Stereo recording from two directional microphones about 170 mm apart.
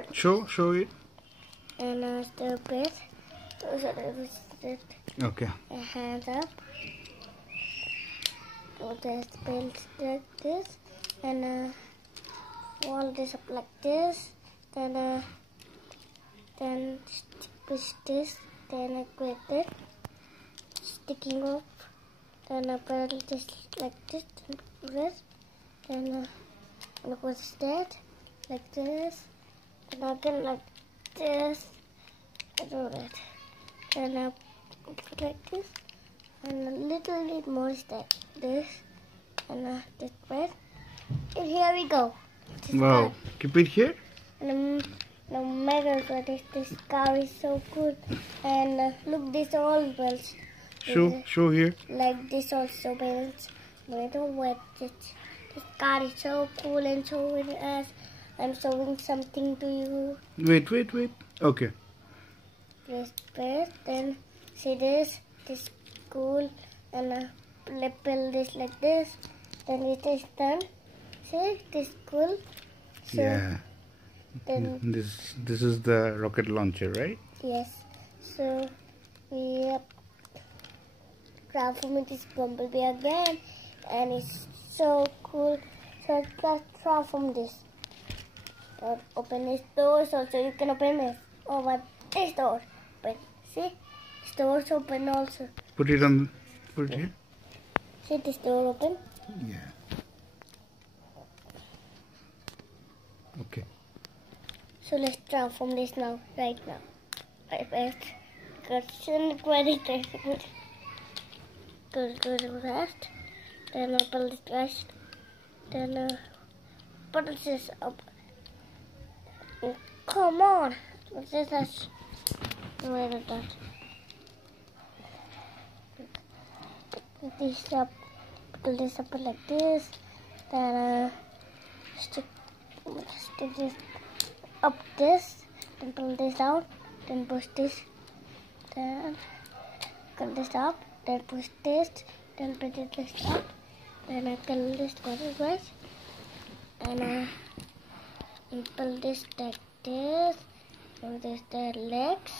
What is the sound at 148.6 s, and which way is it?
A child's voice, 5° right (ahead or behind).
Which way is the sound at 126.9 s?
20° right (ahead or behind).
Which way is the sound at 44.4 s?
5° right (ahead or behind).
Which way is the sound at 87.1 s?
20° right (ahead or behind).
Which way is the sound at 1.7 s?
10° right (ahead or behind).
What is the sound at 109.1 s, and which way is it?
A child's voice, 20° right (ahead or behind).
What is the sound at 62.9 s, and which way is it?
Child singing, 15° right (ahead or behind).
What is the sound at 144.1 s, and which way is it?
A child's voice, 5° right (ahead or behind).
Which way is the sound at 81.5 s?
20° right (ahead or behind).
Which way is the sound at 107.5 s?
20° right (ahead or behind).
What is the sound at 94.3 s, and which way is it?
Speech, 10° right (ahead or behind).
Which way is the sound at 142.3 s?
5° right (ahead or behind).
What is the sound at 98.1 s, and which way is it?
A child's voice, 30° right (ahead or behind).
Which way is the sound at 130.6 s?
20° right (ahead or behind).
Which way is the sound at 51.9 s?
15° right (ahead or behind).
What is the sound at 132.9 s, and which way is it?
A child's voice, 20° right (ahead or behind).